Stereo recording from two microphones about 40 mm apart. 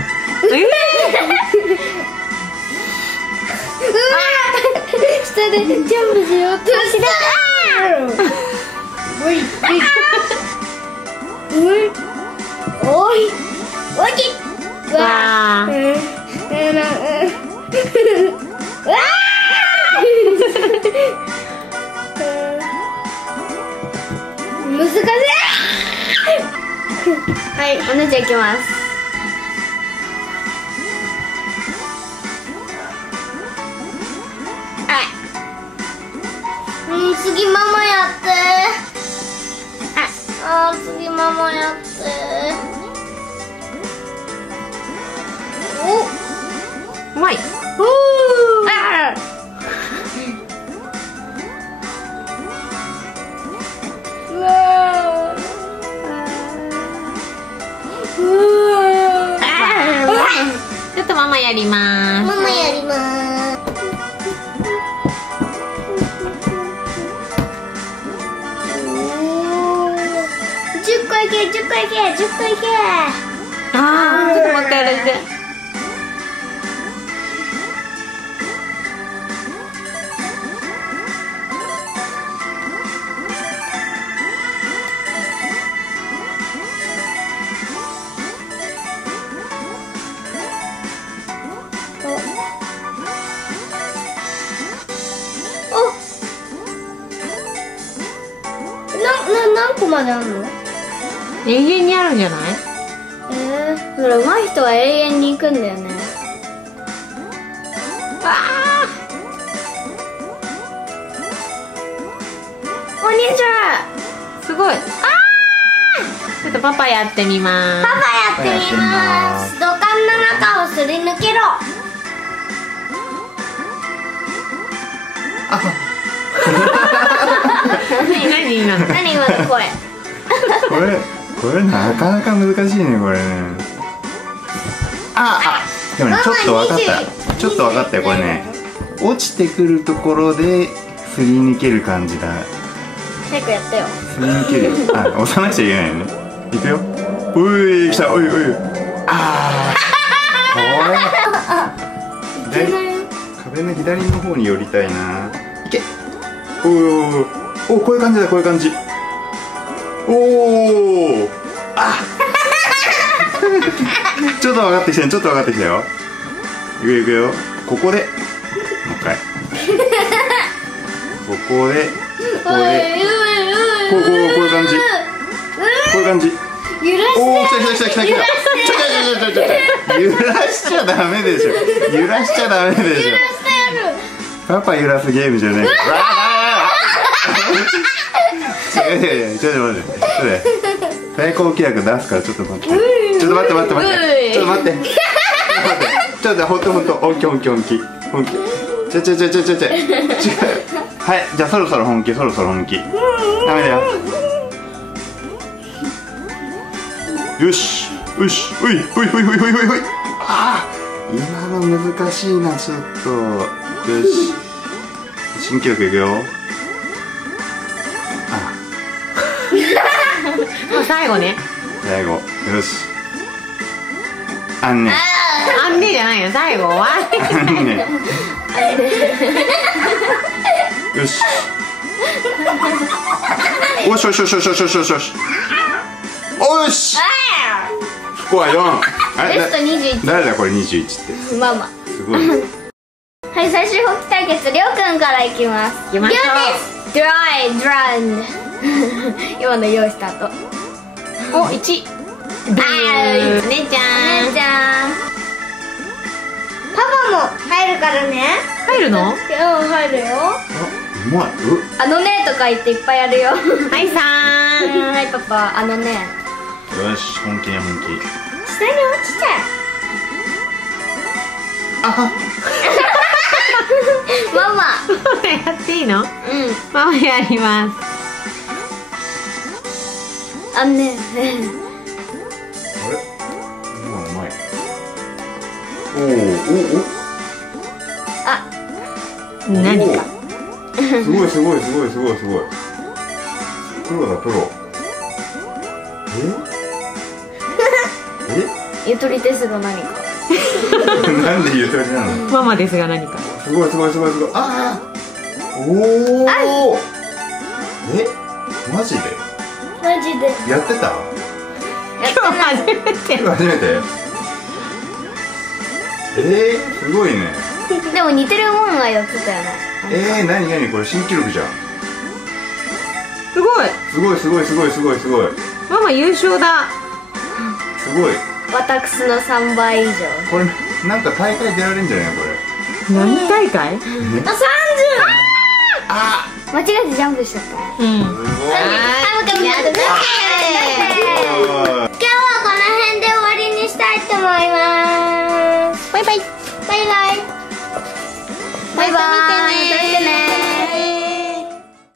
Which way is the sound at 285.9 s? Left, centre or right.
Right.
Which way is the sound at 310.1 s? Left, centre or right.
Centre.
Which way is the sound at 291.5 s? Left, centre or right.
Centre.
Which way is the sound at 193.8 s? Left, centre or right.
Left.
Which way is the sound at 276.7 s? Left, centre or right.
Left.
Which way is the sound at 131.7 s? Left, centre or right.
Centre.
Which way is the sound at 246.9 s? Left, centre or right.
Left.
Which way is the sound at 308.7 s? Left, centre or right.
Centre.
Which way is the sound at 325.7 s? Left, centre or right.
Left.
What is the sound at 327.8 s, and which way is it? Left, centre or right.
Music, centre.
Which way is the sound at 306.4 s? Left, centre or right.
Centre.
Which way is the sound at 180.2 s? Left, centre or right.
Centre.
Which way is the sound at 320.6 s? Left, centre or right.
Centre.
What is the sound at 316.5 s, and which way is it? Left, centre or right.
Speech, centre.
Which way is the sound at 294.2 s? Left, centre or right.
Centre.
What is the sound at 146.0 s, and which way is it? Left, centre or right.
Music, right.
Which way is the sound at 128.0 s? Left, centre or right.
Centre.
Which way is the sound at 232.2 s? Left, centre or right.
Centre.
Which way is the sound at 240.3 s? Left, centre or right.
Centre.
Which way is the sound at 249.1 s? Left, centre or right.
Left.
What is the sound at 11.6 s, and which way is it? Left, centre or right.
Music, centre.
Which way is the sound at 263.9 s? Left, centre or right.
Left.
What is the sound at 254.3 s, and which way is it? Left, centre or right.
A woman's voice, left.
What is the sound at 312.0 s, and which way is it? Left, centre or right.
Speech, left.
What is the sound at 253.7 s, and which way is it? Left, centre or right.
Music, left.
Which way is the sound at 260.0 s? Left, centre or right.
Centre.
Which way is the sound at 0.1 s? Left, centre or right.
Right.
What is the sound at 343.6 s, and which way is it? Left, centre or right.
Wind instrument, centre.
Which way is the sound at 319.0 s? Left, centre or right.
Centre.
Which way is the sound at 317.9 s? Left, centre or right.
Left.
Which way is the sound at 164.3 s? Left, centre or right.
Centre.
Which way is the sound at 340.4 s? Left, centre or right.
Centre.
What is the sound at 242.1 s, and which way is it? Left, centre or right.
Speech, left.